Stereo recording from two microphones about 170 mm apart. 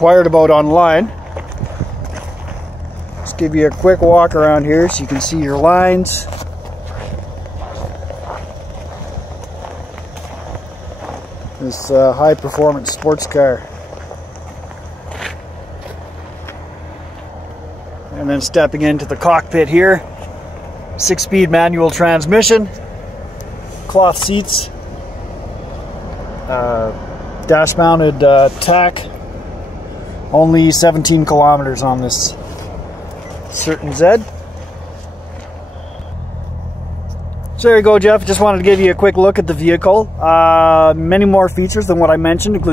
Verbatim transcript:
inquired about online. Let's give you a quick walk around here so you can see your lines. This uh, high performance sports car. And then stepping into the cockpit here, six speed manual transmission, cloth seats, uh, dash mounted uh, tack, only seventeen kilometers on this Certain Z. So there you go, Jeff. Just wanted to give you a quick look at the vehicle. Uh, many more features than what I mentioned, including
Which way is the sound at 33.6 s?
5° left (ahead or behind).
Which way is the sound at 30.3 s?
20° left (ahead or behind).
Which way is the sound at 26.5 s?
15° left (ahead or behind).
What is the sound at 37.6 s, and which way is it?
Speech, 5° left (ahead or behind).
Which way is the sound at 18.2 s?
Centre (ahead or behind).